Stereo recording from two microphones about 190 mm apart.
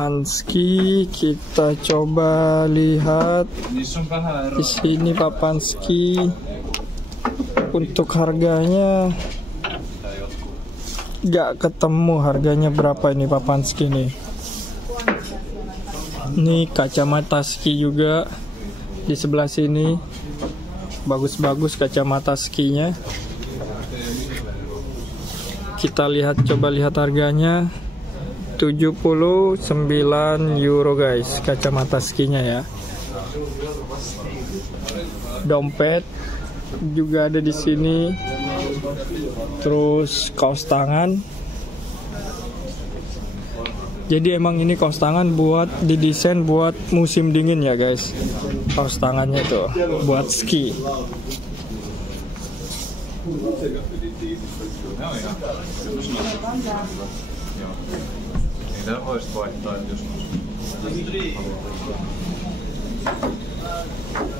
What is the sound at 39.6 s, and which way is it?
Speech, 35° left (ahead or behind).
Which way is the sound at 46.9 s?
35° left (ahead or behind).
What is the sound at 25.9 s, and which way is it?
Speech, 25° left (ahead or behind).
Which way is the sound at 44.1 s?
40° left (ahead or behind).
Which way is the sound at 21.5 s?
25° left (ahead or behind).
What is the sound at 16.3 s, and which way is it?
Speech, 30° left (ahead or behind).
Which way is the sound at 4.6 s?
25° left (ahead or behind).